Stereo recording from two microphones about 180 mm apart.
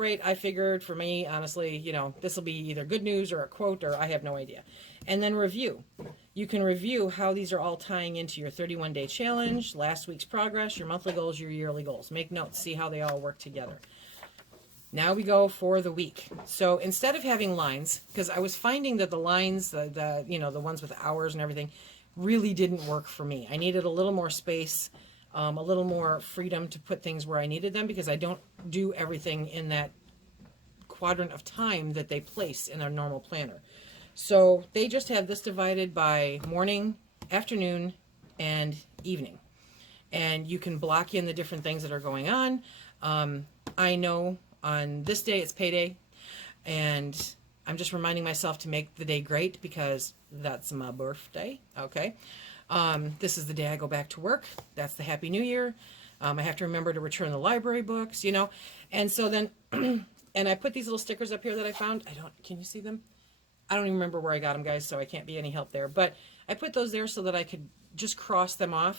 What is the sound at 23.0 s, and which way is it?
Speech, 35° right (ahead or behind).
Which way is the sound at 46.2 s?
35° right (ahead or behind).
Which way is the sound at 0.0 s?
35° right (ahead or behind).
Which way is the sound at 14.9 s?
35° right (ahead or behind).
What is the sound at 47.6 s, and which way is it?
Speech, 35° right (ahead or behind).